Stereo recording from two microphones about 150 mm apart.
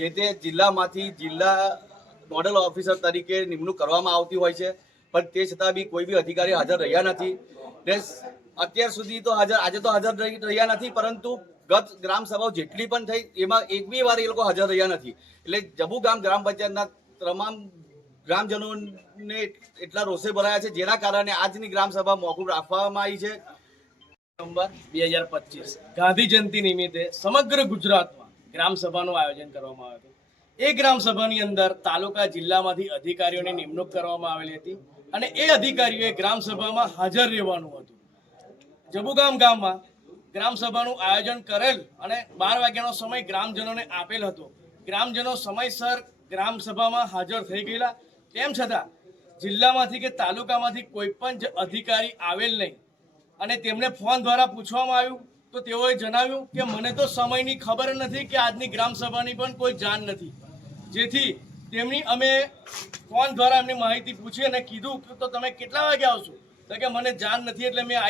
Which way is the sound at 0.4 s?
5° right (ahead or behind).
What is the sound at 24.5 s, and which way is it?
A man's voice, 5° right (ahead or behind).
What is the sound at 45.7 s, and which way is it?
A man's voice, 10° right (ahead or behind).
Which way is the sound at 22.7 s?
5° right (ahead or behind).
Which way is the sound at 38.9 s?
5° right (ahead or behind).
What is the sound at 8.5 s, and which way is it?
A man's voice, 5° right (ahead or behind).